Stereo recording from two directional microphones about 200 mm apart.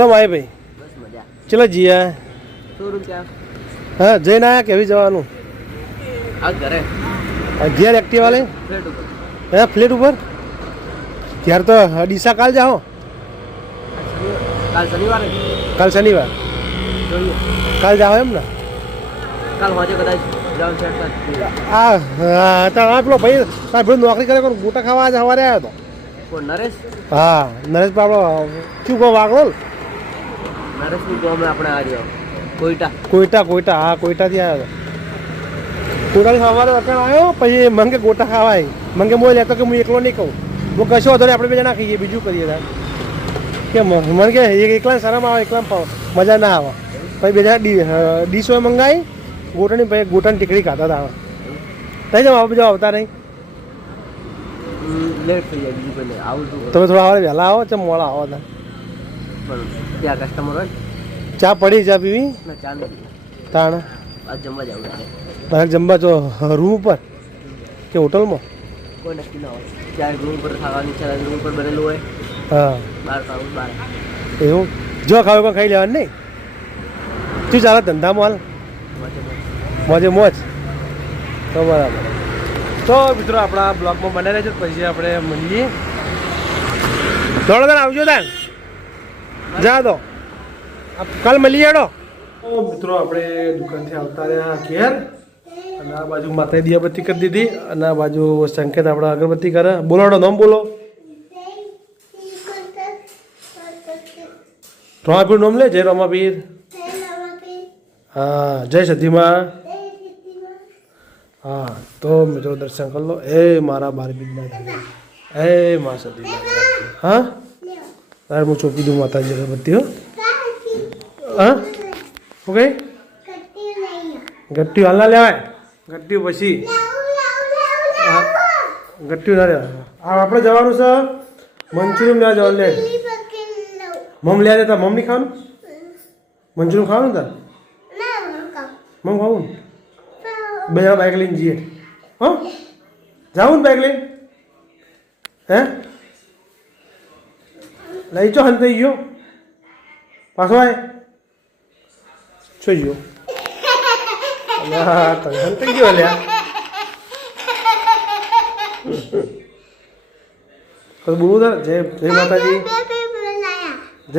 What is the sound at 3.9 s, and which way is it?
Speech, 15° right (ahead or behind).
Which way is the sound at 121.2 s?
Centre (ahead or behind).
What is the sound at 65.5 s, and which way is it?
Speech, 15° right (ahead or behind).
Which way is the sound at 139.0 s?
15° left (ahead or behind).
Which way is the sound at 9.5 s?
15° right (ahead or behind).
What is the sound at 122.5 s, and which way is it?
A man's voice, 15° left (ahead or behind).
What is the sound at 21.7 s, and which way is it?
Speech, 15° right (ahead or behind).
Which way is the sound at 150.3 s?
15° left (ahead or behind).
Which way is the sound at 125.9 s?
15° left (ahead or behind).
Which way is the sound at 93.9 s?
20° left (ahead or behind).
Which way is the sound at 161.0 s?
10° left (ahead or behind).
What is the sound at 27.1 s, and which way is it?
Speech, 15° right (ahead or behind).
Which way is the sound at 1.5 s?
10° right (ahead or behind).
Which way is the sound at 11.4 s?
15° right (ahead or behind).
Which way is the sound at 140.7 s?
10° left (ahead or behind).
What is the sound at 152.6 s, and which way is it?
A man's voice, 20° left (ahead or behind).